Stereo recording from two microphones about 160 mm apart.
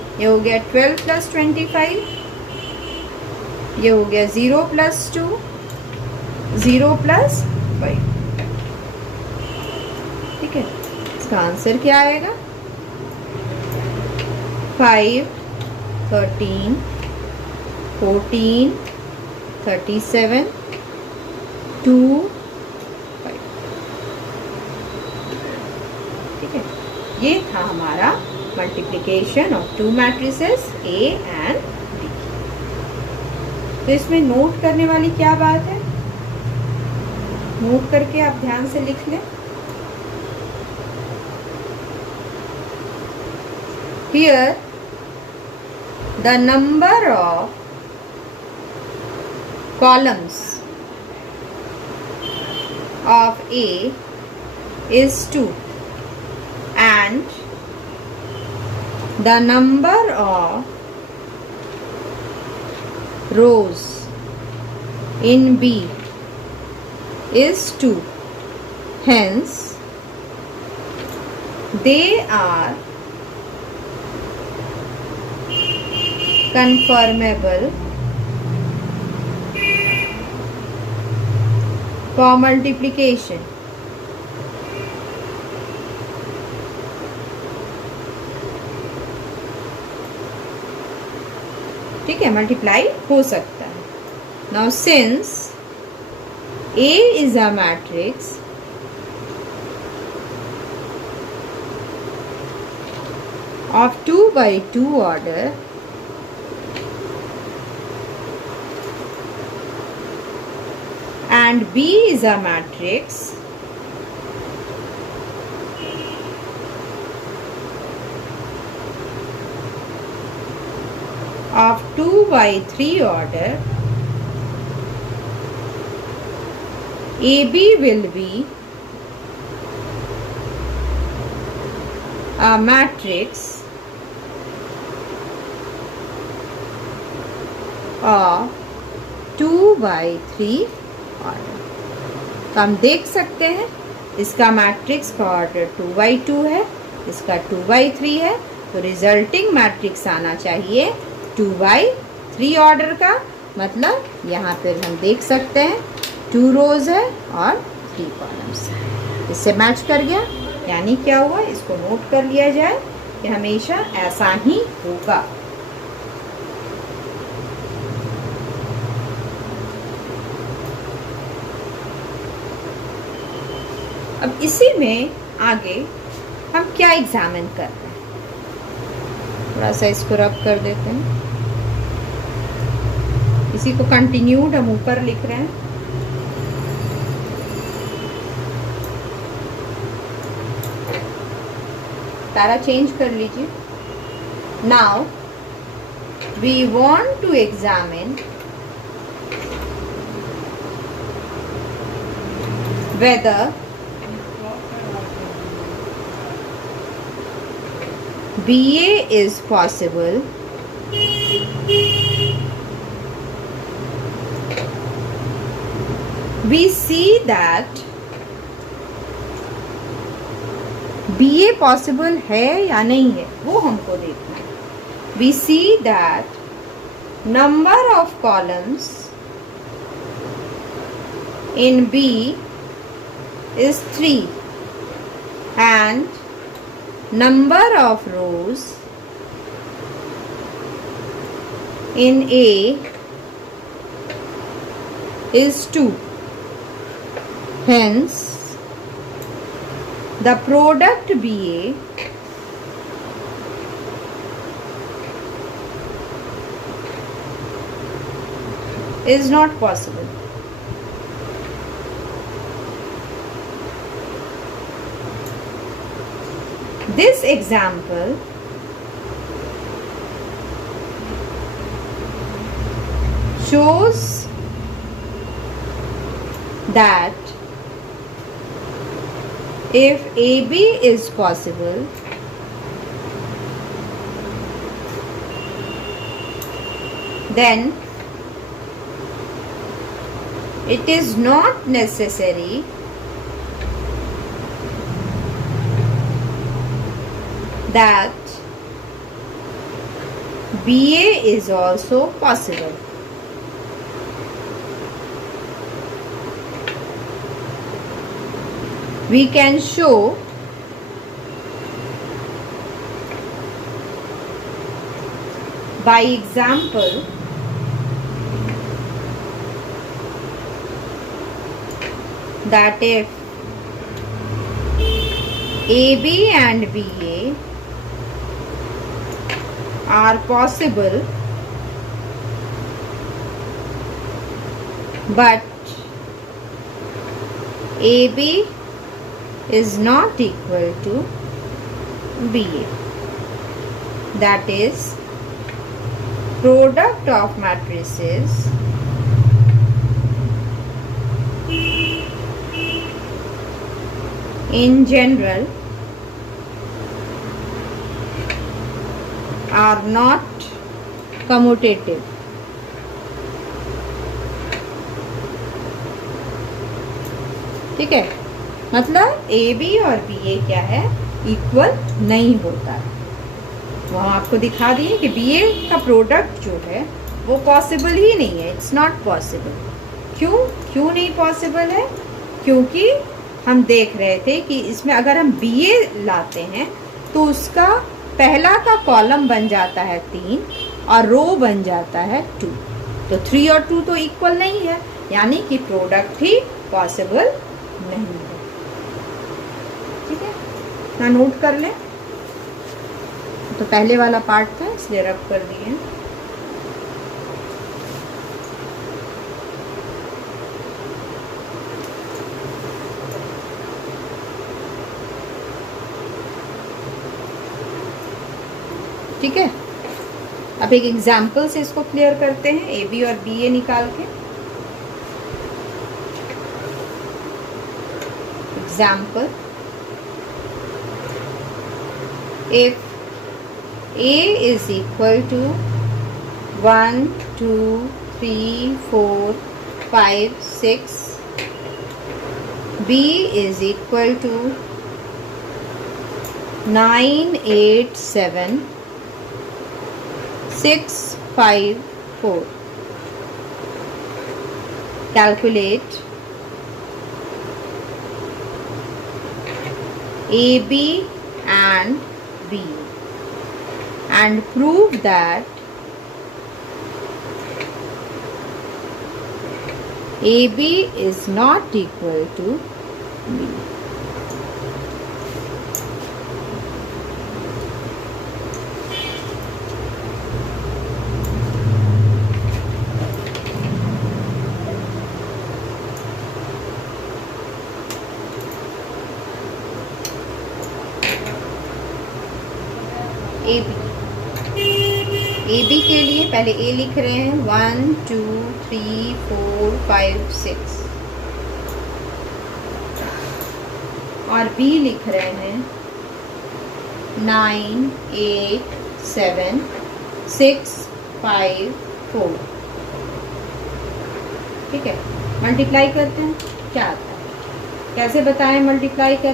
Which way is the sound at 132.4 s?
30° right (ahead or behind).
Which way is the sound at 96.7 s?
40° right (ahead or behind).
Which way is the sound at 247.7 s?
30° right (ahead or behind).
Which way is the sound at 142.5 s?
25° right (ahead or behind).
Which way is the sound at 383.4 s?
50° right (ahead or behind).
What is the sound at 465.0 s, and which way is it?
A woman's voice, 35° right (ahead or behind).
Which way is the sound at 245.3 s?
30° right (ahead or behind).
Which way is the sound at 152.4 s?
40° right (ahead or behind).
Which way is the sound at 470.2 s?
35° right (ahead or behind).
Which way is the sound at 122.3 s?
40° right (ahead or behind).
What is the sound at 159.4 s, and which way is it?
Speech, 20° right (ahead or behind).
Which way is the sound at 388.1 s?
45° right (ahead or behind).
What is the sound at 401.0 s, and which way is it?
Speech, 15° right (ahead or behind).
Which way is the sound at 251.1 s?
45° right (ahead or behind).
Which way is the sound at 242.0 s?
50° right (ahead or behind).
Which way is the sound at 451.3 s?
40° right (ahead or behind).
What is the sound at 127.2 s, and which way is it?
A woman's voice, 35° right (ahead or behind).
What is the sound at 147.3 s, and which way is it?
A woman's voice, 40° right (ahead or behind).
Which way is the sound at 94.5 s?
40° right (ahead or behind).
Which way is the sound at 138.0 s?
30° right (ahead or behind).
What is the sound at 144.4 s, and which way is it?
A woman's voice, 40° right (ahead or behind).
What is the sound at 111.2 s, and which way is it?
A woman's voice, 40° right (ahead or behind).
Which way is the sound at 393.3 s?
40° right (ahead or behind).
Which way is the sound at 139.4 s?
25° right (ahead or behind).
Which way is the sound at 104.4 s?
25° right (ahead or behind).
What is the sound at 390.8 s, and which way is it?
A woman's voice, 40° right (ahead or behind).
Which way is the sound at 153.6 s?
25° right (ahead or behind).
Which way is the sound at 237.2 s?
55° right (ahead or behind).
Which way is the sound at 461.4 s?
50° right (ahead or behind).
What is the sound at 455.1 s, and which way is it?
A woman's voice, 50° right (ahead or behind).